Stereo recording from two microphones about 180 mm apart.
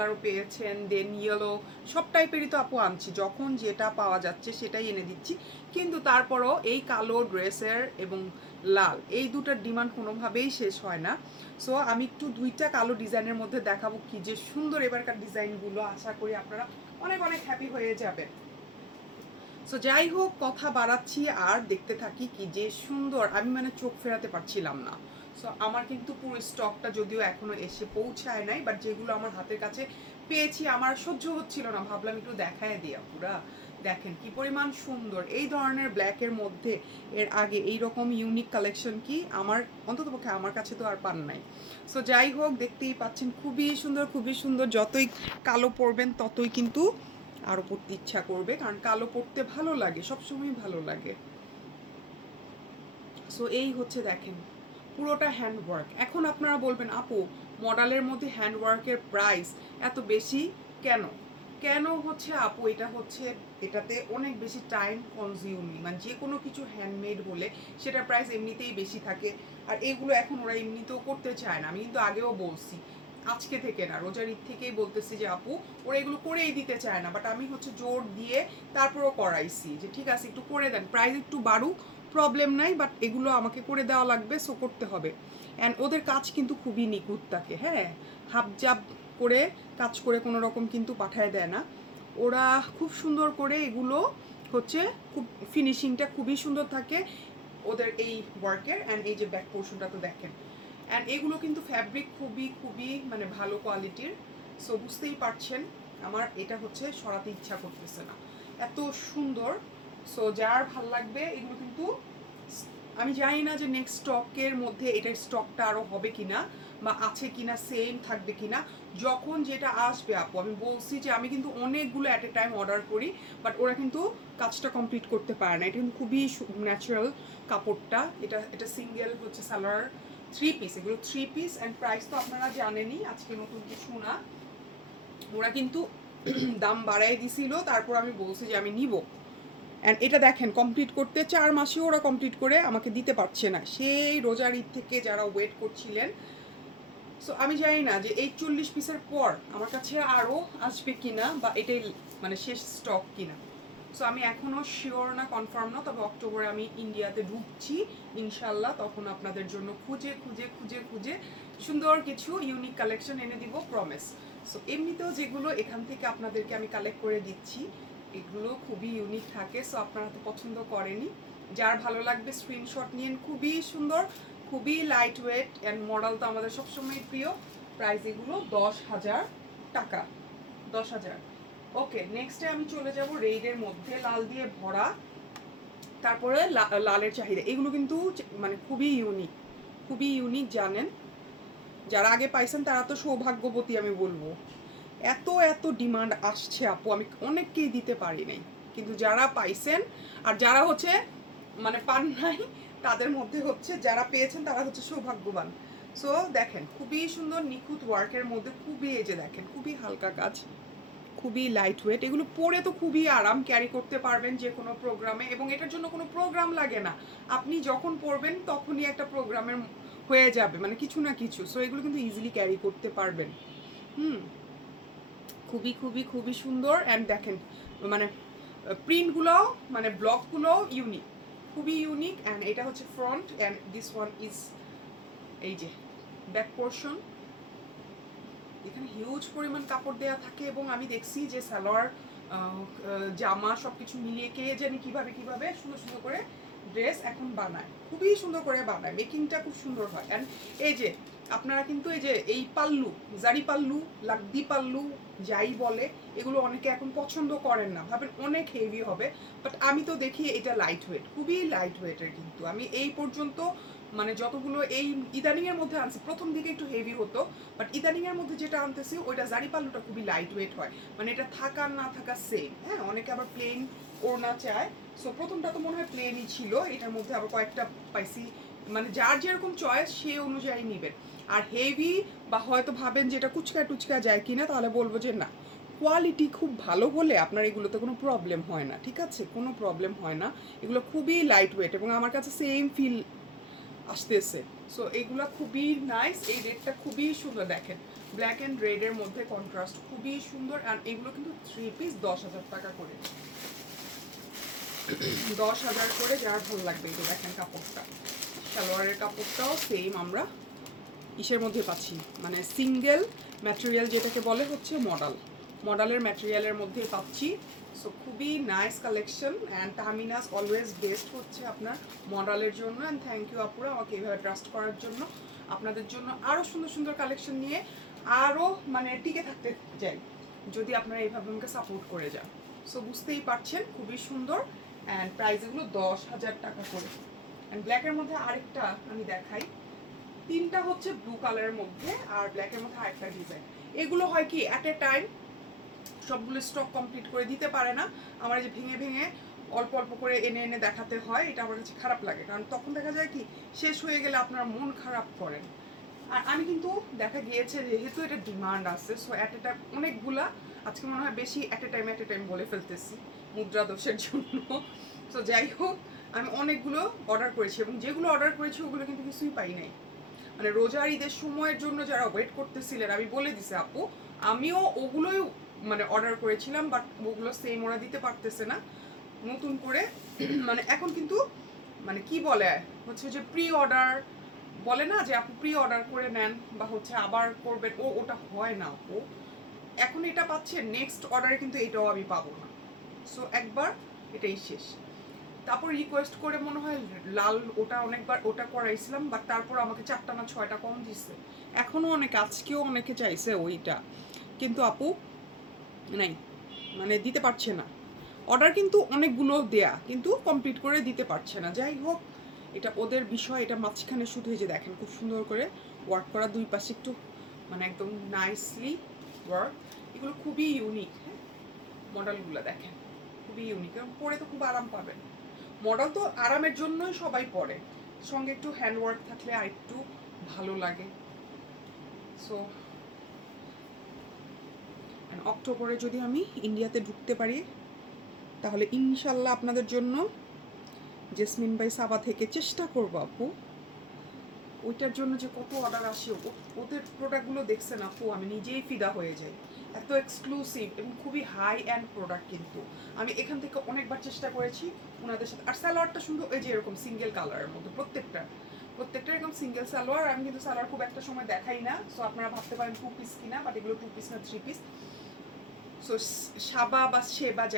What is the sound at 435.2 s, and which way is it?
A woman's voice, 30° right (ahead or behind).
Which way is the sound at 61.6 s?
25° right (ahead or behind).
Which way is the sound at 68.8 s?
25° right (ahead or behind).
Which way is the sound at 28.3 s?
20° right (ahead or behind).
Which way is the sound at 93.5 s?
25° right (ahead or behind).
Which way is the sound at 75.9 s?
25° right (ahead or behind).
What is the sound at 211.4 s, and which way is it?
Speech, 35° right (ahead or behind).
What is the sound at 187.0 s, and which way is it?
A woman's voice, 35° right (ahead or behind).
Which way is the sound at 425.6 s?
25° right (ahead or behind).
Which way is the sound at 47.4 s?
35° right (ahead or behind).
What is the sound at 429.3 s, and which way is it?
Speech, 25° right (ahead or behind).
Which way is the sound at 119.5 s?
25° right (ahead or behind).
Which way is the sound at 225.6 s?
25° right (ahead or behind).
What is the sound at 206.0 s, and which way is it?
A woman's voice, 20° right (ahead or behind).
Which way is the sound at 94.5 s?
30° right (ahead or behind).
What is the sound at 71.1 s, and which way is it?
A woman's voice, 30° right (ahead or behind).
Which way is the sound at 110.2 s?
25° right (ahead or behind).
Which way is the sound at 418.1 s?
30° right (ahead or behind).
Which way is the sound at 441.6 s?
30° right (ahead or behind).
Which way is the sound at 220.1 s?
30° right (ahead or behind).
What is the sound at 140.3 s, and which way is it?
A woman's voice, 30° right (ahead or behind).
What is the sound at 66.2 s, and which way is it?
A woman's voice, 25° right (ahead or behind).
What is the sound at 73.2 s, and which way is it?
A woman's voice, 25° right (ahead or behind).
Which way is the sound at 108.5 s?
25° right (ahead or behind).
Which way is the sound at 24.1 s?
25° right (ahead or behind).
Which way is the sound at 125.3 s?
40° right (ahead or behind).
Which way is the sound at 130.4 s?
30° right (ahead or behind).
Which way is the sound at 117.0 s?
25° right (ahead or behind).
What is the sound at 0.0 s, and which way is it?
Speech, 25° right (ahead or behind).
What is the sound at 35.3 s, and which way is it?
A woman's voice, 25° right (ahead or behind).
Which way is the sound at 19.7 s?
25° right (ahead or behind).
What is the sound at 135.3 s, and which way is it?
A woman's voice, 30° right (ahead or behind).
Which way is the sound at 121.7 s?
30° right (ahead or behind).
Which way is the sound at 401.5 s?
30° right (ahead or behind).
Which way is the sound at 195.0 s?
25° right (ahead or behind).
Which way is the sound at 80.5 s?
30° right (ahead or behind).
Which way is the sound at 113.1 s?
30° right (ahead or behind).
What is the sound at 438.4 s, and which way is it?
Speech, 30° right (ahead or behind).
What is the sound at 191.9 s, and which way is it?
A woman's voice, 30° right (ahead or behind).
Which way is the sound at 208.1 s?
20° right (ahead or behind).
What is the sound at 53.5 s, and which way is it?
A woman's voice, 25° right (ahead or behind).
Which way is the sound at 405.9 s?
30° right (ahead or behind).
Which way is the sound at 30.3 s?
20° right (ahead or behind).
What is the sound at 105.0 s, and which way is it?
A woman's voice, 25° right (ahead or behind).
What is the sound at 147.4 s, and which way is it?
A woman's voice, 25° right (ahead or behind).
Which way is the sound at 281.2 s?
25° right (ahead or behind).